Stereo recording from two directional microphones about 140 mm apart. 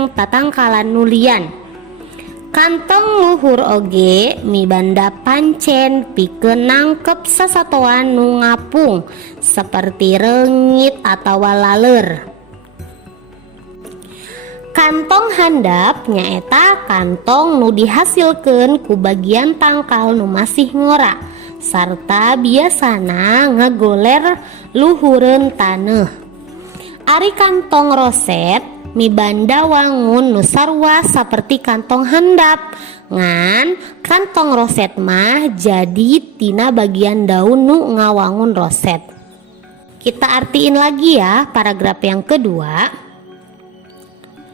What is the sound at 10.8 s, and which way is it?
Speech, 90° right.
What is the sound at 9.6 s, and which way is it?
Speech, 90° right.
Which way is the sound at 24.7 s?
50° right (ahead or behind).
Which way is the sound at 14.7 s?
55° right (ahead or behind).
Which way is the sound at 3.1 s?
65° right (ahead or behind).